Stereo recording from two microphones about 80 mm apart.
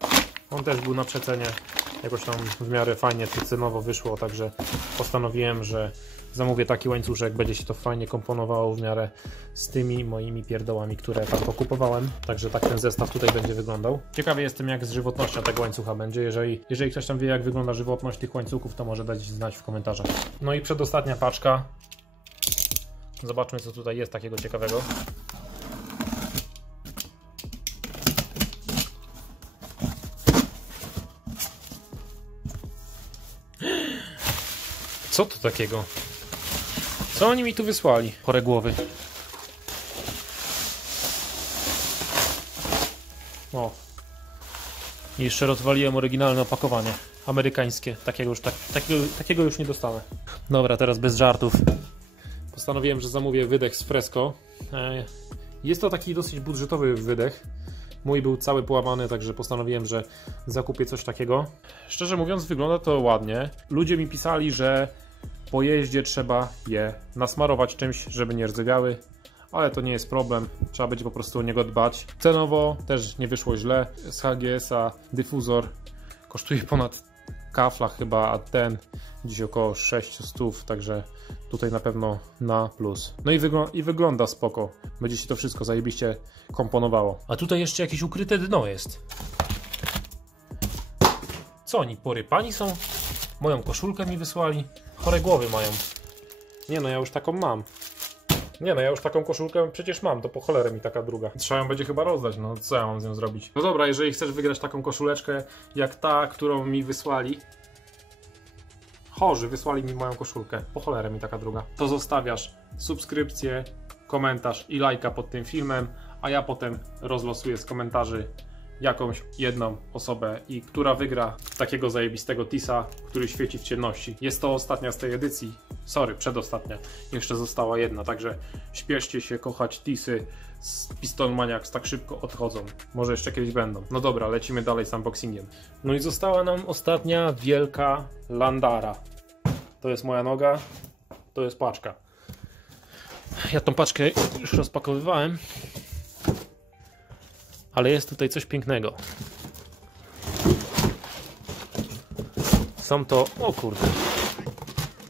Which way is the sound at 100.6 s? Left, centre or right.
Right.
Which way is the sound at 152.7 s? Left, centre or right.
Right.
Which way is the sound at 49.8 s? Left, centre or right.
Centre.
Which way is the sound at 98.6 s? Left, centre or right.
Centre.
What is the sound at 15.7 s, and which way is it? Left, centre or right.
Speech, right.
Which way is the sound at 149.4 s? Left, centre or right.
Right.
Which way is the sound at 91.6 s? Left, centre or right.
Centre.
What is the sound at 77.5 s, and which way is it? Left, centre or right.
Speech, right.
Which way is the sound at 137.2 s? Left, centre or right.
Centre.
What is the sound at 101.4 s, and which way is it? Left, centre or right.
Speech, centre.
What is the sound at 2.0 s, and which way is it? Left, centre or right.
Speech, right.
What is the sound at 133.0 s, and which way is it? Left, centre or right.
Speech, right.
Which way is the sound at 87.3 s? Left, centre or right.
Centre.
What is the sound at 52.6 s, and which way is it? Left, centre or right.
Speech, right.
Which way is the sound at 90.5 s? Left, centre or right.
Centre.